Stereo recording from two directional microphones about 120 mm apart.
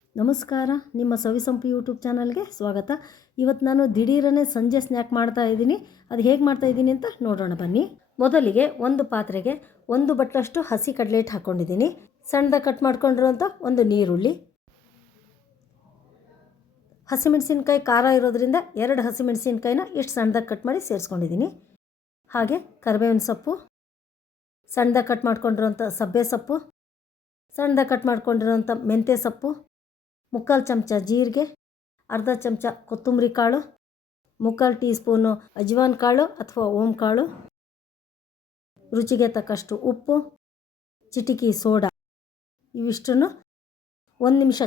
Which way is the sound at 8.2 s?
10° left (ahead or behind).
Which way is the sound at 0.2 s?
35° left (ahead or behind).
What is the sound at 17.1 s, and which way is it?
A woman's voice, 25° left (ahead or behind).